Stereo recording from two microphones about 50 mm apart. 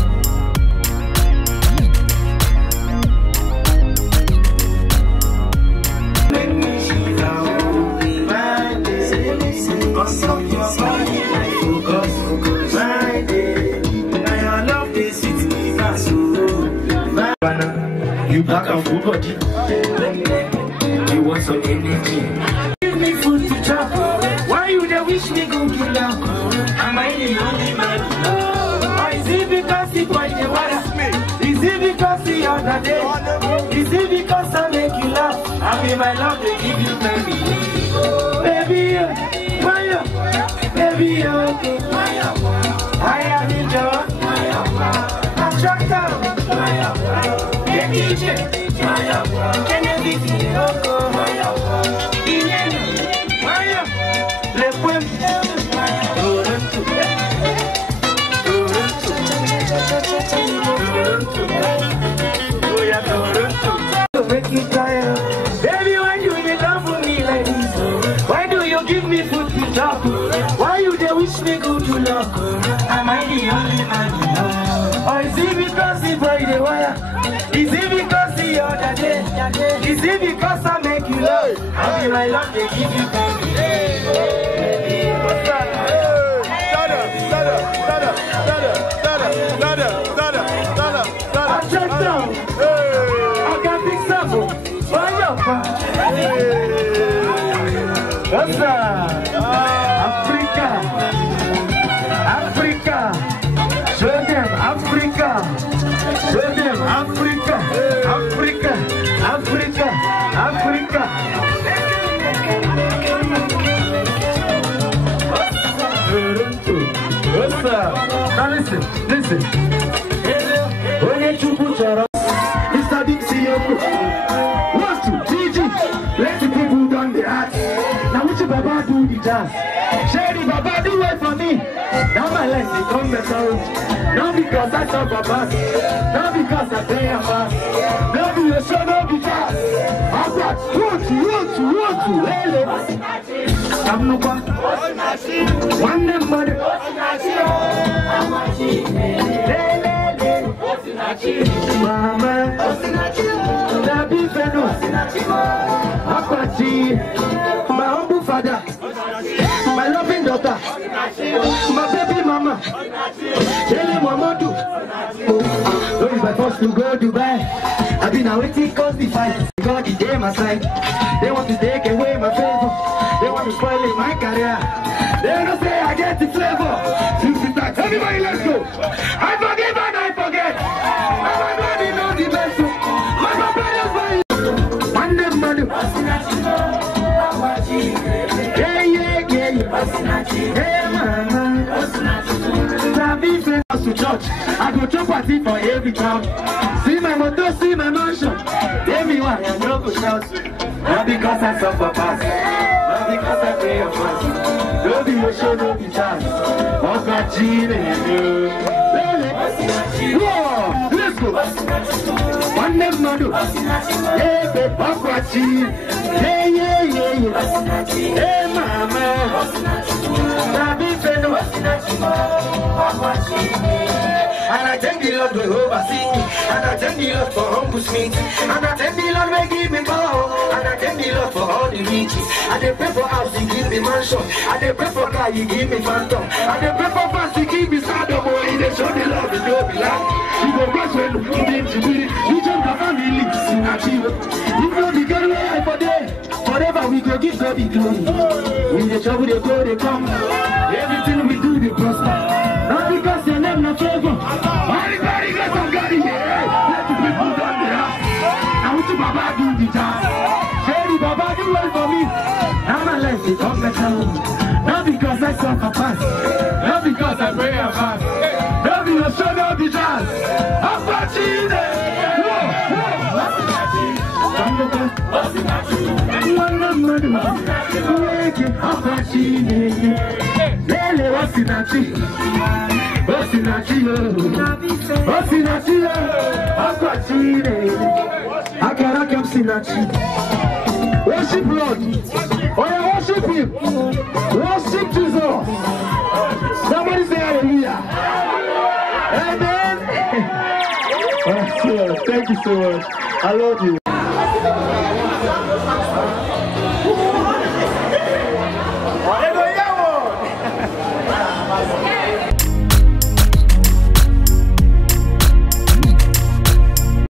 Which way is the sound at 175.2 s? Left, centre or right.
Centre.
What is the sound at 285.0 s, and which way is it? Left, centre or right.
Music, right.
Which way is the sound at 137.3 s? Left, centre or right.
Left.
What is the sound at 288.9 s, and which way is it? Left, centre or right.
Speech, centre.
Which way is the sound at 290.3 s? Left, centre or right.
Left.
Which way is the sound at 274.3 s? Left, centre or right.
Centre.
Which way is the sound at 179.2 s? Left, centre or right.
Centre.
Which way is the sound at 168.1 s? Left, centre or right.
Left.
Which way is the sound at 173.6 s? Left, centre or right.
Centre.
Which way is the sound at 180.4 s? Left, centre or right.
Right.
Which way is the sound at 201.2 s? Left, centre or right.
Right.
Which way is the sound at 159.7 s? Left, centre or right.
Centre.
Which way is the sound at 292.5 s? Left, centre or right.
Left.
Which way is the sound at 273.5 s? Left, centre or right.
Left.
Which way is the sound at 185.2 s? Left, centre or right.
Right.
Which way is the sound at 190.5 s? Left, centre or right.
Left.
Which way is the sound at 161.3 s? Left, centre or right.
Centre.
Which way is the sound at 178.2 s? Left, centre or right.
Centre.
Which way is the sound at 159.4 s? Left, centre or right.
Centre.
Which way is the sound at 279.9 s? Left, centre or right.
Right.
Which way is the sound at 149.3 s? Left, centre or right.
Left.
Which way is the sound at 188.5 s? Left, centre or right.
Centre.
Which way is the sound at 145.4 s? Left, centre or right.
Centre.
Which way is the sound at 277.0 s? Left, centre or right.
Centre.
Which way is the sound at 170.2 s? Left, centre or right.
Centre.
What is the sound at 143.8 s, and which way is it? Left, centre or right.
Speech, right.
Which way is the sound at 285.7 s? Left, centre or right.
Right.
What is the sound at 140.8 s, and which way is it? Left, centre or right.
Music, left.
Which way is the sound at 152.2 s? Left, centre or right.
Centre.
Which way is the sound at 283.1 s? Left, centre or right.
Right.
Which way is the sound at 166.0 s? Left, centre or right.
Right.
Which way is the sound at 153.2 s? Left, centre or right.
Left.